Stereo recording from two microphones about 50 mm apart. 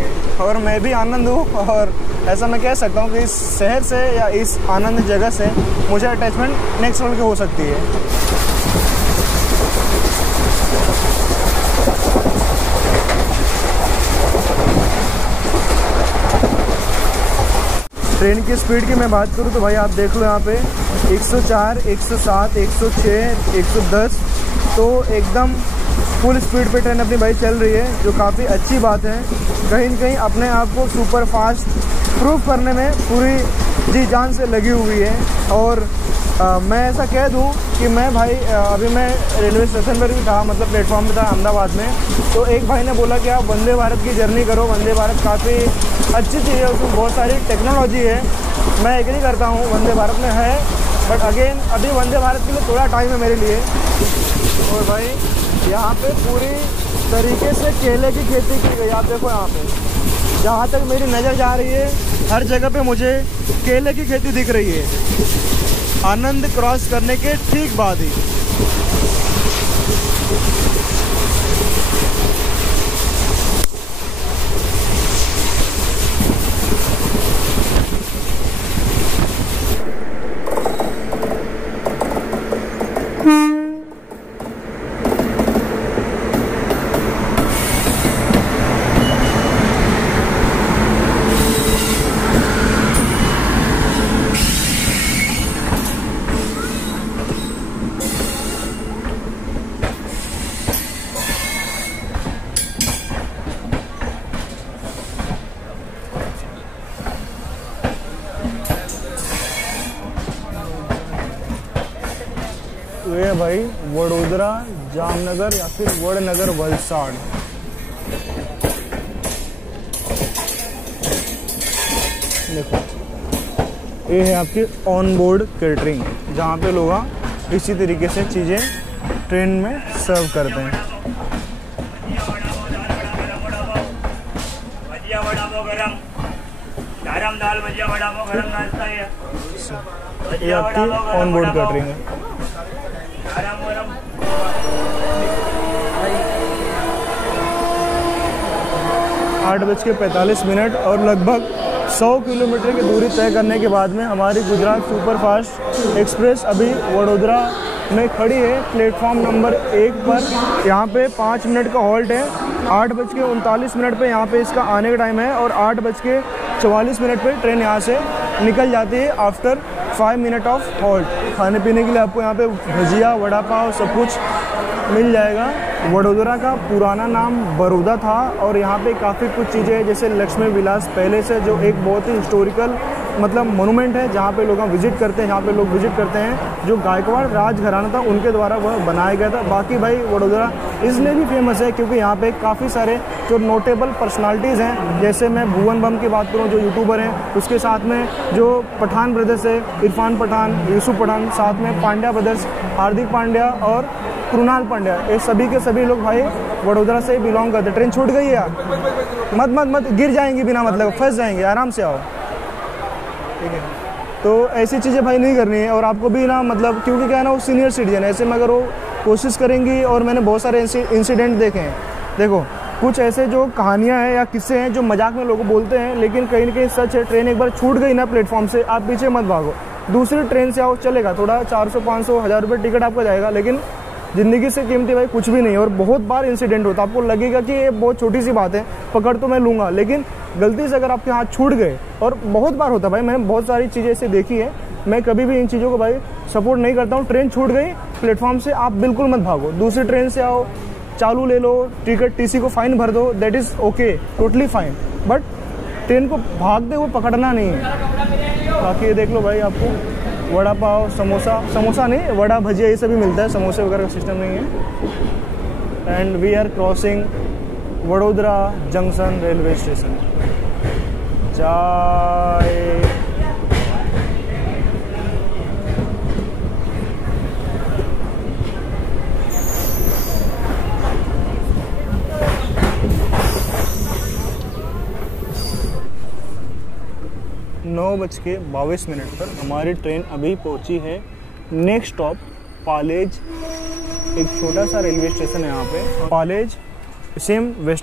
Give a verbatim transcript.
और मैं भी आनंद हूँ। और ऐसा मैं कह सकता हूँ कि इस शहर से या इस आनंद जगह से मुझे अटैचमेंट नेक्स्ट लेवल की हो सकती है। ट्रेन की स्पीड की मैं बात करूँ तो भाई आप देख लो यहाँ पे एक सौ चार, एक सौ सात, एक सौ छह, एक सौ दस, तो एकदम फुल स्पीड पे ट्रेन अपनी भाई चल रही है, जो काफ़ी अच्छी बात है। कहीं न कहीं अपने आप को सुपर फास्ट प्रूफ करने में पूरी जी जान से लगी हुई है। और आ, मैं ऐसा कह दूं कि मैं भाई आ, अभी मैं रेलवे स्टेशन पर भी था, मतलब प्लेटफॉर्म पे था अहमदाबाद में, तो एक भाई ने बोला कि आप वंदे भारत की जर्नी करो, वंदे भारत काफ़ी अच्छी चीज़ है, उसमें बहुत सारी टेक्नोलॉजी है। मैं एग्री करता हूँ, वंदे भारत में है, बट अगेन अभी वंदे भारत के लिए थोड़ा टाइम है मेरे लिए। और भाई यहाँ पे पूरी तरीके से केले की खेती की गई, आप देखो यहाँ पे जहाँ तक मेरी नज़र जा रही है हर जगह पे मुझे केले की खेती दिख रही है, आनंद क्रॉस करने के ठीक बाद ही। तो ये भाई वडोदरा, जामनगर या फिर वडनगर, वलसाड़। देखो ये है आपकी ऑन बोर्ड कैटरिंग, जहाँ पे लोग इसी तरीके से चीज़ें ट्रेन में सर्व करते हैं। ये आपकी ऑन बोर्ड कैटरिंग है। आठ बज के पैंतालीस मिनट और लगभग सौ किलोमीटर की दूरी तय करने के बाद में हमारी गुजरात सुपरफास्ट एक्सप्रेस अभी वडोदरा में खड़ी है, प्लेटफॉर्म नंबर एक पर। यहाँ पे पाँच मिनट का हॉल्ट है। आठ बज के उनतालीस मिनट पर यहाँ पे इसका आने का टाइम है और आठ बज के चवालीस मिनट पर ट्रेन यहाँ से निकल जाती है after five minute of halt. खाने पीने के लिए आपको यहाँ पे भजिया, वड़ा पाव सब कुछ मिल जाएगा। वडोदरा का पुराना नाम बड़ौदा था और यहाँ पे काफ़ी कुछ चीज़ें हैं, जैसे लक्ष्मी विलास पैलेस है, जो एक बहुत ही हिस्टोरिकल मतलब मोनूमेंट है, जहाँ पे लोग विजिट करते हैं जहाँ पे लोग विजिट करते हैं जो गायकवाड़ राजघराना था उनके द्वारा वह बनाया गया था। बाकी भाई वडोदरा इसलिए भी फेमस है क्योंकि यहाँ पे काफ़ी सारे जो नोटेबल पर्सनालिटीज़ हैं, जैसे मैं भुवन बम की बात करूँ जो यूट्यूबर हैं, उसके साथ में जो पठान ब्रदर्स है, इरफान पठान, यूसुफ पठान, साथ में पांड्या ब्रदर्स, हार्दिक पांड्या और कृणाल पांड्या, ये सभी के सभी लोग भाई वडोदरा से ही बिलोंग करते। ट्रेन छूट गई है यार, मत मत मत गिर जाएंगी बिना मतलब, फंस जाएंगे, आराम से आओ, ठीक है। तो ऐसी चीज़ें भाई नहीं करनी है और आपको भी ना मतलब, क्योंकि क्या है ना वो सीनियर सिटीजन है, ऐसे में अगर वो कोशिश करेंगी, और मैंने बहुत सारे इंसिडेंट देखे हैं। देखो कुछ ऐसे जो कहानियाँ हैं या किस्से हैं जो मजाक में लोग बोलते हैं, लेकिन कहीं ना कहीं सच है। ट्रेन एक बार छूट गई ना प्लेटफॉर्म से, आप पीछे मत भागो, दूसरी ट्रेन से आओ, चलेगा, थोड़ा चार सौ पाँच सौ हज़ार रुपये टिकट आपका जाएगा, लेकिन ज़िंदगी से कीमती भाई कुछ भी नहीं है। और बहुत बार इंसिडेंट होता है, आपको लगेगा कि ये बहुत छोटी सी बात है, पकड़ तो मैं लूँगा, लेकिन गलती से अगर आपके हाथ छूट गए, और बहुत बार होता है भाई, मैंने बहुत सारी चीज़ें ऐसे देखी है। मैं कभी भी इन चीज़ों को भाई सपोर्ट नहीं करता हूँ। ट्रेन छूट गई प्लेटफॉर्म से, आप बिल्कुल मत भागो, दूसरी ट्रेन से आओ, चालू ले लो, टिकट टीसी को फाइन भर दो, that is okay, totally fine, but train को भागते हुए पकड़ना नहीं है। बाकी ये देख लो भाई, आपको वड़ा पाव, समोसा, समोसा नहीं वड़ा भजिया ये सभी मिलता है, समोसे वगैरह का सिस्टम नहीं है। And we are crossing Vadodara junction railway station. चाय नौ बज के बाईस मिनट पर हमारी ट्रेन अभी पहुंची है नेक्स्ट स्टॉप पालेज। एक छोटा सा रेलवे स्टेशन है यहाँ पे, पालेज सेम वेस्ट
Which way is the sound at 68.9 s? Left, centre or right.
Centre.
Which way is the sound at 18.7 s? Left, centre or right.
Centre.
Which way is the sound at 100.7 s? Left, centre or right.
Right.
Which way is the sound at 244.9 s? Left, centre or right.
Right.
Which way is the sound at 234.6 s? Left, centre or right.
Right.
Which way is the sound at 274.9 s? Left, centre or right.
Centre.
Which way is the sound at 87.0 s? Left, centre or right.
Centre.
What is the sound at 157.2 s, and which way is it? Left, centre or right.
A man's voice, right.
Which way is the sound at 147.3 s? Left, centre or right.
Left.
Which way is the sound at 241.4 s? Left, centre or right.
Right.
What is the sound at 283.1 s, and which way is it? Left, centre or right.
Train, left.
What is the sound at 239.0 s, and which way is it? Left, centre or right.
Speech, right.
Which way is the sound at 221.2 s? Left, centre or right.
Centre.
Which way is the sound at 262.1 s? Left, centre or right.
Centre.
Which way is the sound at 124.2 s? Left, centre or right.
Right.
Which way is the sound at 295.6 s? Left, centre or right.
Left.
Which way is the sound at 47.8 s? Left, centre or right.
Right.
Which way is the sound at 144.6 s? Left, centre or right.
Left.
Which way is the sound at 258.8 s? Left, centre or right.
Right.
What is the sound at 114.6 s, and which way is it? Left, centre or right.
Speech, right.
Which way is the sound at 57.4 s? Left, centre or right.
Right.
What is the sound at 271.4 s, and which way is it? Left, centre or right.
Speech, right.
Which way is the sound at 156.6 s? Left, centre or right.
Centre.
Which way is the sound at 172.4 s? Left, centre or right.
Centre.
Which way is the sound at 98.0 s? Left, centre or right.
Right.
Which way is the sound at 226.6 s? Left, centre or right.
Right.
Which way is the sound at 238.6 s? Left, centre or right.
Centre.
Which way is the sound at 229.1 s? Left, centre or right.
Right.